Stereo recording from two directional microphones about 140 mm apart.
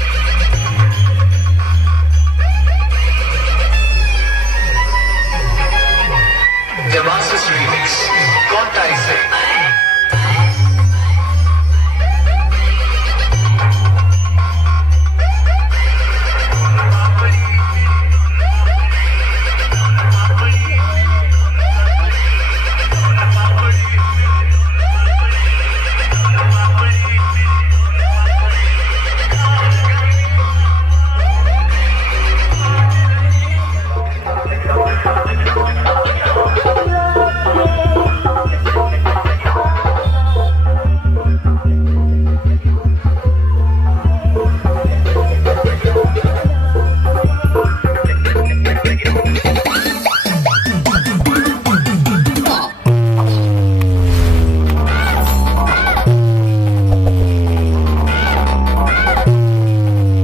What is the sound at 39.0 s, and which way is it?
Music, 5° right (ahead or behind).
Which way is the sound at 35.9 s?
45° right (ahead or behind).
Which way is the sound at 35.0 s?
65° right (ahead or behind).